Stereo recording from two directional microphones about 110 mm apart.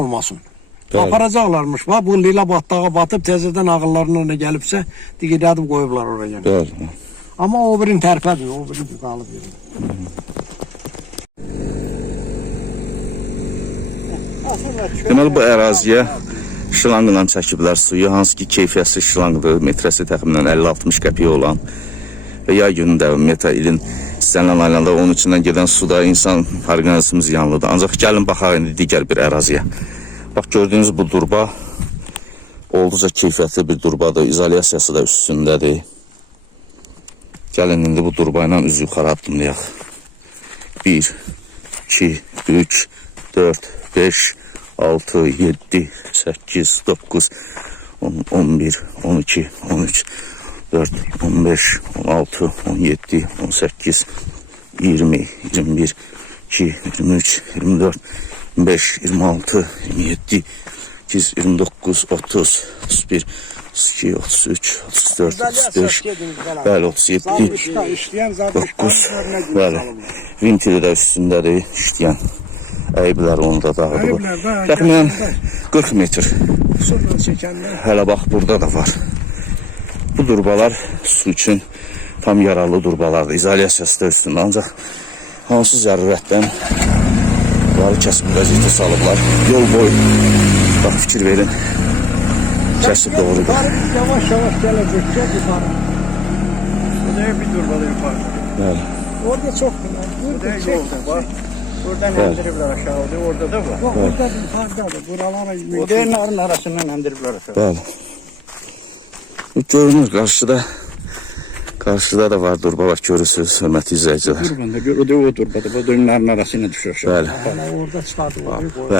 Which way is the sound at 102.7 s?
30° left (ahead or behind).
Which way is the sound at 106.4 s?
45° left (ahead or behind).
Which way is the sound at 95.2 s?
Centre (ahead or behind).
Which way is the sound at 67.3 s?
55° right (ahead or behind).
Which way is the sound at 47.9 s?
30° right (ahead or behind).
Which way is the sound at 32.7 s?
35° right (ahead or behind).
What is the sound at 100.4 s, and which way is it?
Speech, 25° left (ahead or behind).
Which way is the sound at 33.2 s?
25° right (ahead or behind).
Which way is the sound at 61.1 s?
40° right (ahead or behind).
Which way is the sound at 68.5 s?
25° right (ahead or behind).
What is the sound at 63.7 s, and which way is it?
Speech, 35° right (ahead or behind).